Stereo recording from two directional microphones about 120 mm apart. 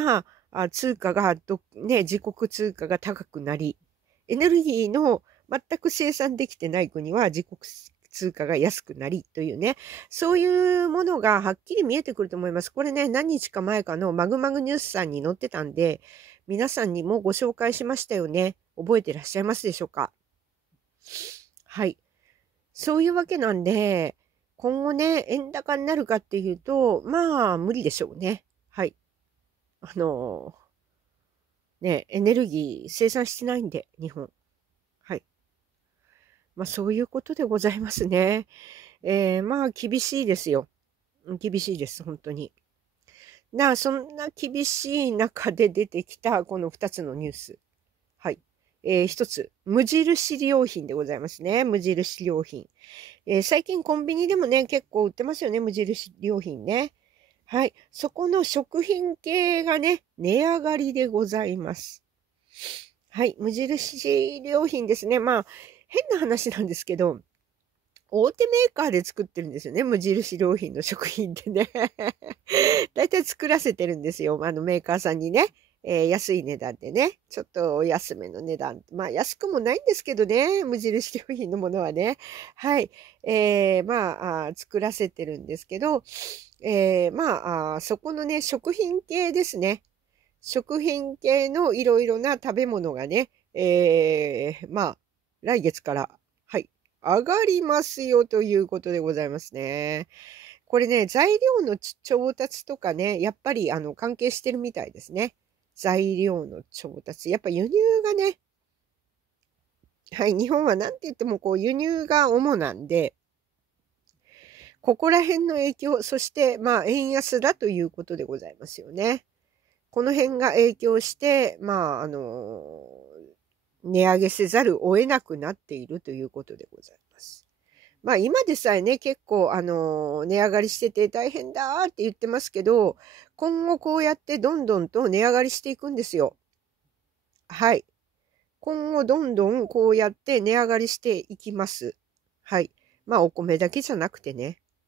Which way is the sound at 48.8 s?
25° right (ahead or behind).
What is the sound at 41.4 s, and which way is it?
Speech, 30° right (ahead or behind).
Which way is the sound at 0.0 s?
25° right (ahead or behind).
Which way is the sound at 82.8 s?
30° right (ahead or behind).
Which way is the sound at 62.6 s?
45° right (ahead or behind).